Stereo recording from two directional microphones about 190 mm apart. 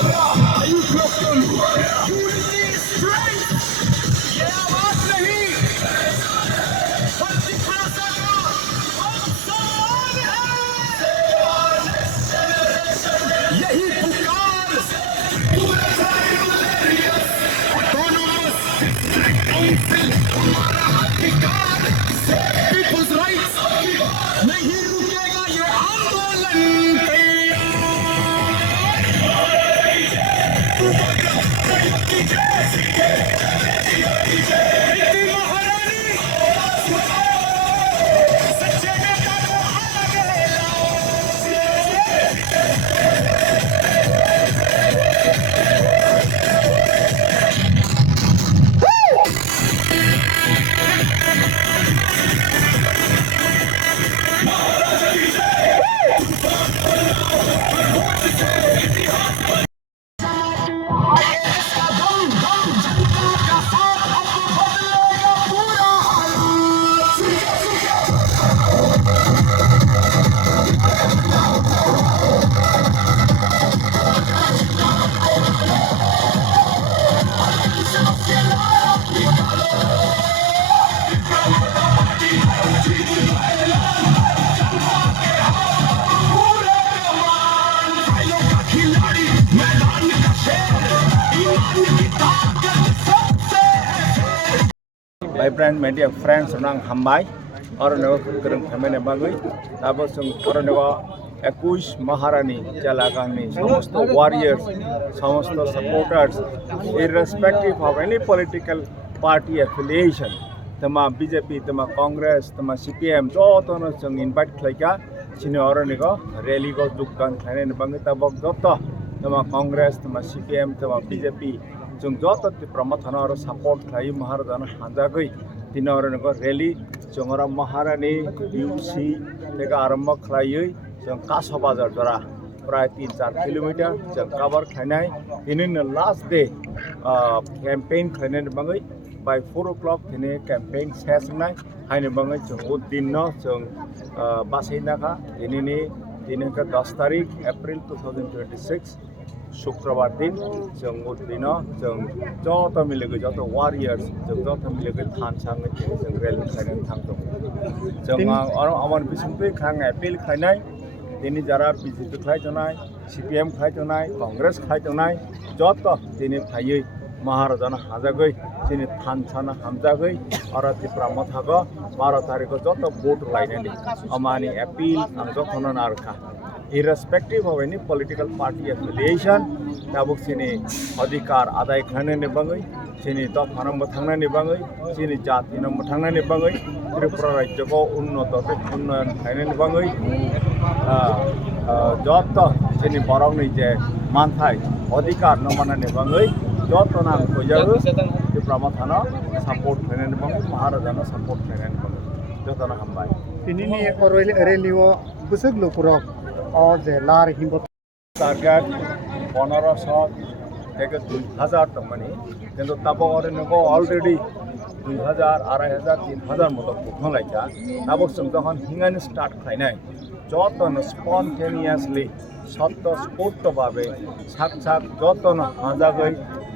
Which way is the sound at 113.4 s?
5° right (ahead or behind).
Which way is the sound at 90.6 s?
50° right (ahead or behind).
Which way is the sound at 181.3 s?
10° right (ahead or behind).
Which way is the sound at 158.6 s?
15° right (ahead or behind).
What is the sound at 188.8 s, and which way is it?
Speech, 10° right (ahead or behind).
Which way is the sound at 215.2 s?
10° right (ahead or behind).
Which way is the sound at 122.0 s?
5° right (ahead or behind).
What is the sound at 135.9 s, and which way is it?
Speech, 15° right (ahead or behind).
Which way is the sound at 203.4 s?
60° right (ahead or behind).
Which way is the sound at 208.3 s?
10° right (ahead or behind).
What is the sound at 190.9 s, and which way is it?
Speech, 10° right (ahead or behind).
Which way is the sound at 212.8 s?
10° right (ahead or behind).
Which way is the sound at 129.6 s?
10° right (ahead or behind).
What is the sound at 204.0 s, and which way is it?
Speech, 60° right (ahead or behind).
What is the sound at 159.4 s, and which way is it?
Speech, 15° right (ahead or behind).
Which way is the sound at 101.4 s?
10° right (ahead or behind).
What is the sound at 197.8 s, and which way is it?
Speech, 30° right (ahead or behind).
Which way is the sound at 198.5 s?
15° right (ahead or behind).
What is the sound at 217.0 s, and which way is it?
Speech, 15° right (ahead or behind).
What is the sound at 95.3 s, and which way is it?
Speech, 15° right (ahead or behind).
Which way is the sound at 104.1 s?
5° right (ahead or behind).